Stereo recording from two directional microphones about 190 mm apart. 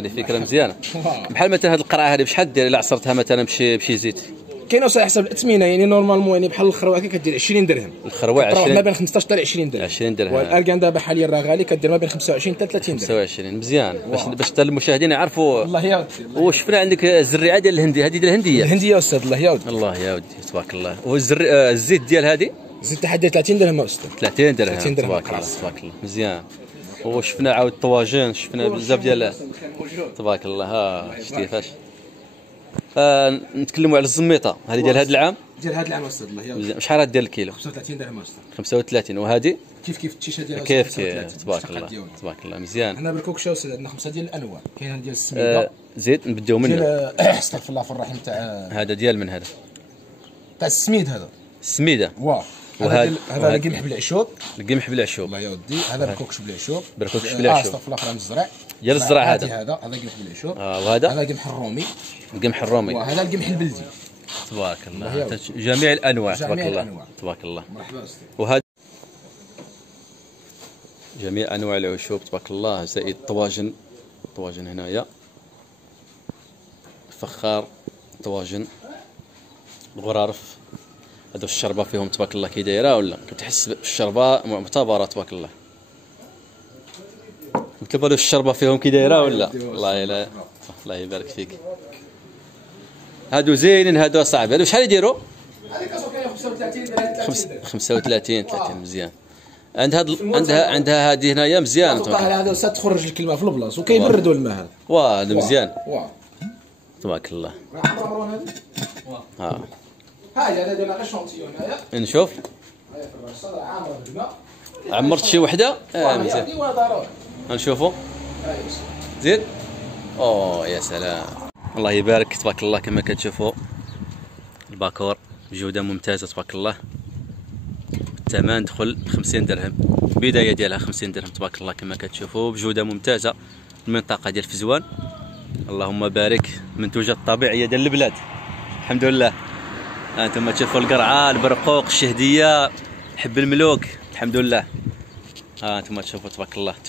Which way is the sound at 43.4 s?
55° right (ahead or behind).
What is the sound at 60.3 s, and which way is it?
Speech, 10° right (ahead or behind).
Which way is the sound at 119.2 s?
Centre (ahead or behind).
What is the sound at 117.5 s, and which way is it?
Speech, centre (ahead or behind).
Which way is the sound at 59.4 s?
25° right (ahead or behind).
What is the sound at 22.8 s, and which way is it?
Speech, 45° right (ahead or behind).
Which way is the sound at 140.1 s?
5° right (ahead or behind).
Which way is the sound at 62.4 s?
Centre (ahead or behind).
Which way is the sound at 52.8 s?
5° right (ahead or behind).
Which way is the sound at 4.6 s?
40° right (ahead or behind).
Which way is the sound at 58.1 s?
20° right (ahead or behind).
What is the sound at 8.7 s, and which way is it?
A man's voice, 45° right (ahead or behind).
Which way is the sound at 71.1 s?
15° left (ahead or behind).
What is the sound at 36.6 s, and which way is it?
A man's voice, 5° right (ahead or behind).